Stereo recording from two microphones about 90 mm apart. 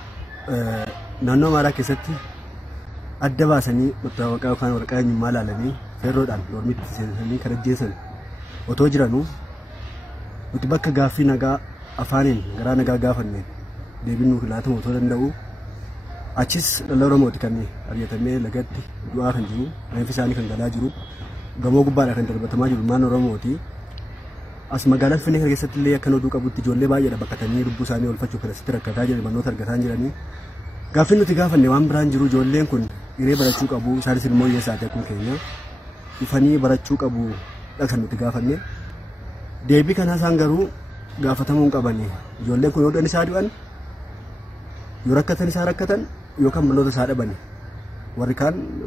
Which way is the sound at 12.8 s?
25° left (ahead or behind).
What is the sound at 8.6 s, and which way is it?
A man's voice, 35° left (ahead or behind).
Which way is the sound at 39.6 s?
25° left (ahead or behind).